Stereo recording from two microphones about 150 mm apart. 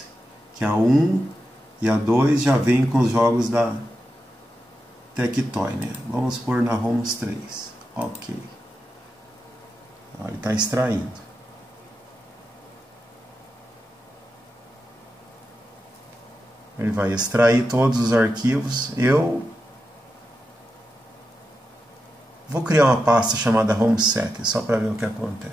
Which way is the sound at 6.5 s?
20° right (ahead or behind).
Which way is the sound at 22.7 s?
5° right (ahead or behind).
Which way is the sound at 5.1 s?
5° right (ahead or behind).